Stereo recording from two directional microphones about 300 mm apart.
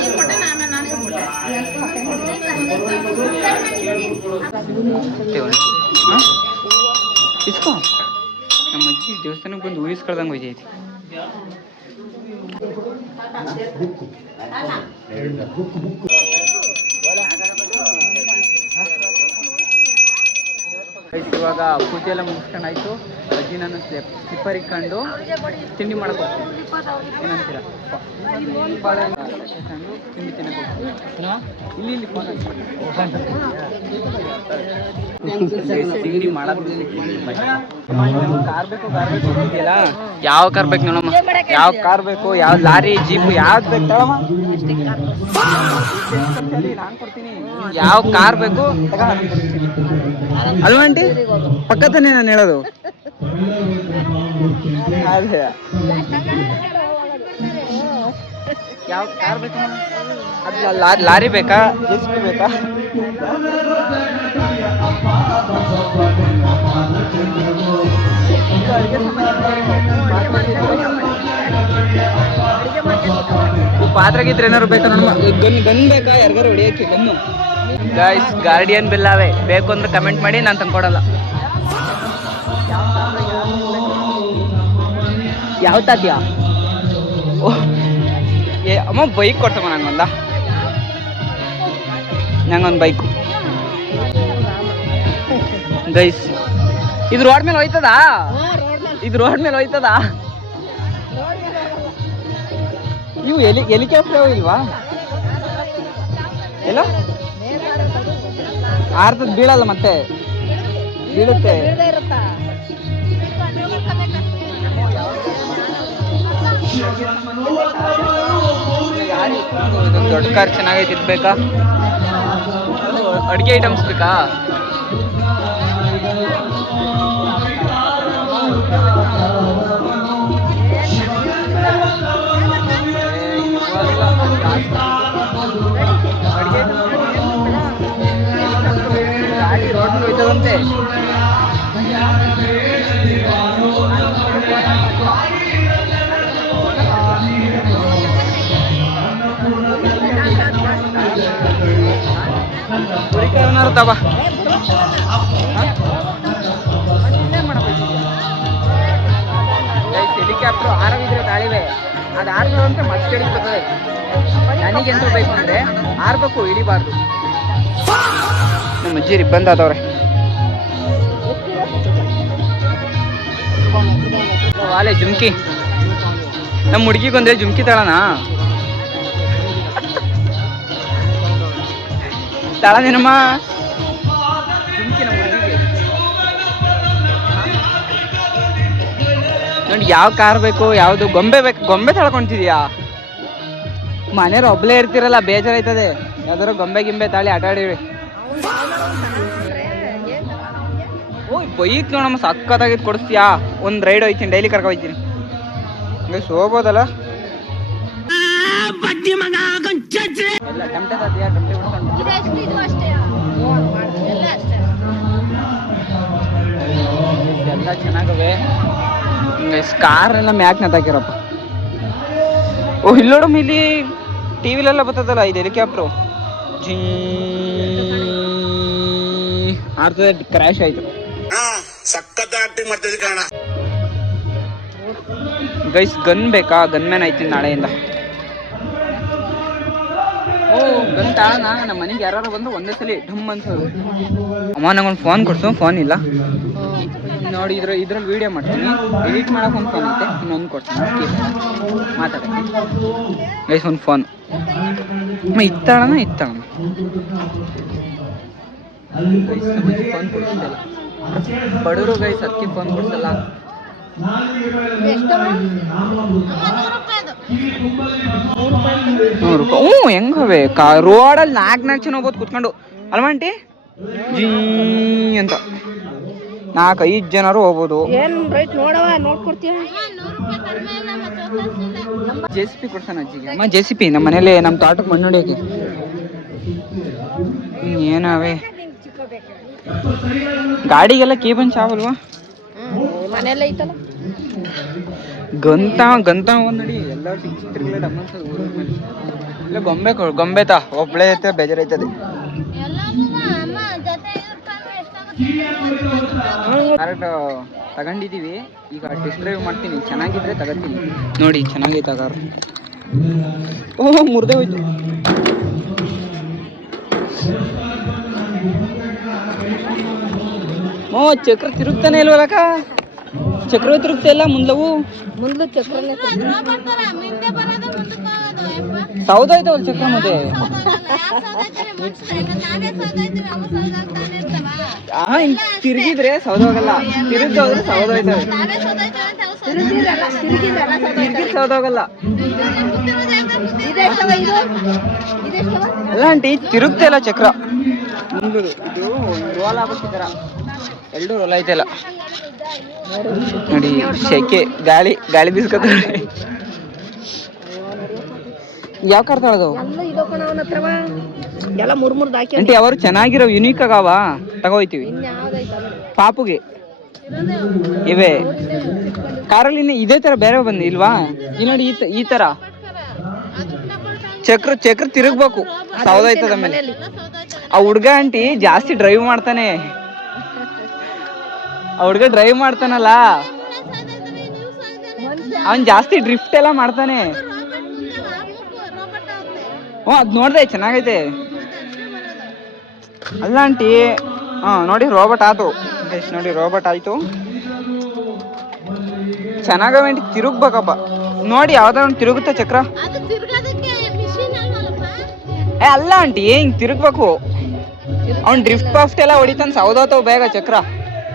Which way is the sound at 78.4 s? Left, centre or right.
Centre.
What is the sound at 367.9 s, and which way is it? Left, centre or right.
Speech, centre.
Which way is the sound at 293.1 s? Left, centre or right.
Centre.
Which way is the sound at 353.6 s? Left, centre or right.
Centre.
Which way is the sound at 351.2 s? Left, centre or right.
Right.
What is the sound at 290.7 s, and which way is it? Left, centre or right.
A woman's voice, centre.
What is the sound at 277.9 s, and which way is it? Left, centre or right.
Speech, right.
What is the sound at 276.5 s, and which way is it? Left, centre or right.
Speech, centre.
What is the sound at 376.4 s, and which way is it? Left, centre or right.
A woman's voice, right.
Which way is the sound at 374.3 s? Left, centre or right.
Centre.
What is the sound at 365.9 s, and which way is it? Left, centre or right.
Speech, centre.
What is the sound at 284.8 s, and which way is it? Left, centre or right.
A man's voice, centre.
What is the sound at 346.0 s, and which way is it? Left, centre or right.
Speech, centre.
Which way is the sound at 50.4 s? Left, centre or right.
Centre.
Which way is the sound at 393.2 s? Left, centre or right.
Centre.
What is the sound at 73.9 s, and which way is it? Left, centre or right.
Speech, centre.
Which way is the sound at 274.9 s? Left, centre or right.
Right.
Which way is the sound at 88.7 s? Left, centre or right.
Centre.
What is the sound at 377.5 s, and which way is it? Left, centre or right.
Speech, centre.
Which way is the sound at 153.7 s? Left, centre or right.
Centre.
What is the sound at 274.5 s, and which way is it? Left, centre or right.
Mantra, right.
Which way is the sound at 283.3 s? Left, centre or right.
Centre.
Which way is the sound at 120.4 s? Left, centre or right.
Centre.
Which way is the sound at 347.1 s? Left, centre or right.
Centre.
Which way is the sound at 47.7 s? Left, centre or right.
Centre.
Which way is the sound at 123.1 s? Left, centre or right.
Centre.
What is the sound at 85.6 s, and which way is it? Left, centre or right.
Speech, centre.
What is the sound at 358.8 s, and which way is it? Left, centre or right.
Speech, centre.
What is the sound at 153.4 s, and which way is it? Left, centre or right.
Music, centre.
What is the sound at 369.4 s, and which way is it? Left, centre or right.
Speech, centre.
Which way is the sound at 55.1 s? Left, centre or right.
Centre.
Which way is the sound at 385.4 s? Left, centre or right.
Centre.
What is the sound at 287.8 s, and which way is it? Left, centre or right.
A woman's voice, centre.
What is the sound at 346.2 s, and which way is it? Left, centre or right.
A woman's voice, centre.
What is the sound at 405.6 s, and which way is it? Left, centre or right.
Speech, centre.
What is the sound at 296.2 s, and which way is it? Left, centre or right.
Speech, right.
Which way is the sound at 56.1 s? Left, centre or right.
Left.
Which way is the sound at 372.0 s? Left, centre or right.
Centre.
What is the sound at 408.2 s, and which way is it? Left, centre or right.
Speech, centre.